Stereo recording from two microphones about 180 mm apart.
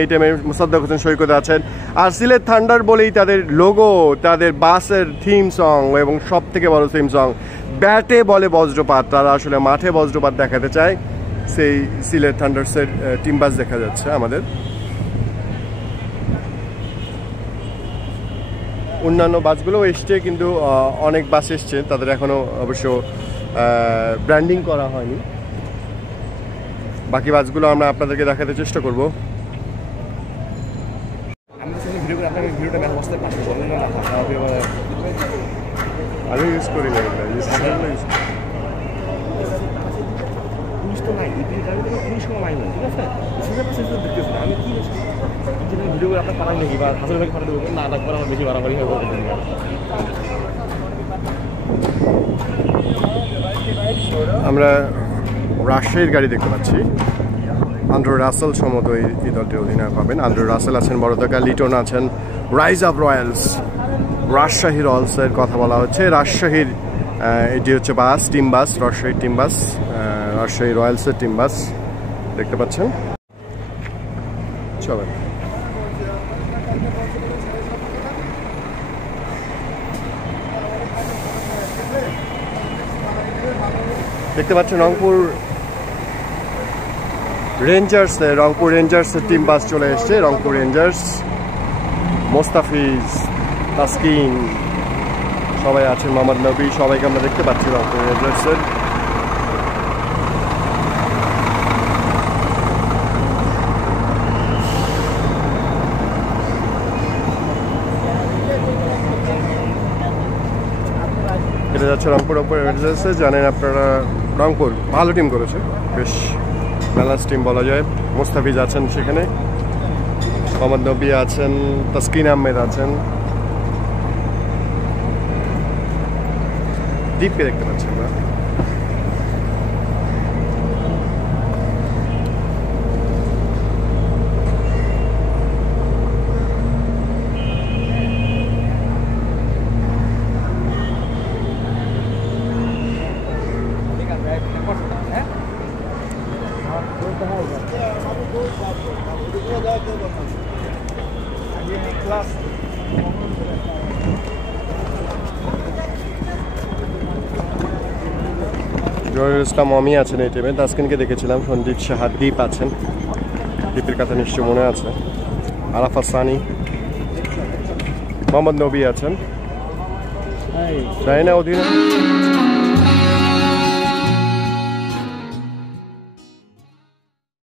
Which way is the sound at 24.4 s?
20° left (ahead or behind).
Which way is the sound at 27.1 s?
10° left (ahead or behind).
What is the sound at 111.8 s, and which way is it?
Speech, 10° left (ahead or behind).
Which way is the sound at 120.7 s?
Centre (ahead or behind).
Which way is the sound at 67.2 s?
10° left (ahead or behind).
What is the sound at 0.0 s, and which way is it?
Speech, 10° left (ahead or behind).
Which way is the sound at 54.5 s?
5° left (ahead or behind).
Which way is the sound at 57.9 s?
10° left (ahead or behind).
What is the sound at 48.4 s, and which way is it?
Speech, 25° left (ahead or behind).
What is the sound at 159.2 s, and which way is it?
Speech, centre (ahead or behind).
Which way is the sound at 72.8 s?
10° left (ahead or behind).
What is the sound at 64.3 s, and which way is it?
Speech, 15° left (ahead or behind).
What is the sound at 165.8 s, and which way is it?
Speech, 5° left (ahead or behind).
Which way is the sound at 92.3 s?
10° left (ahead or behind).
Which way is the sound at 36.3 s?
10° left (ahead or behind).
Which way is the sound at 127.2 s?
5° left (ahead or behind).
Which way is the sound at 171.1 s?
10° left (ahead or behind).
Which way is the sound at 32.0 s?
60° left (ahead or behind).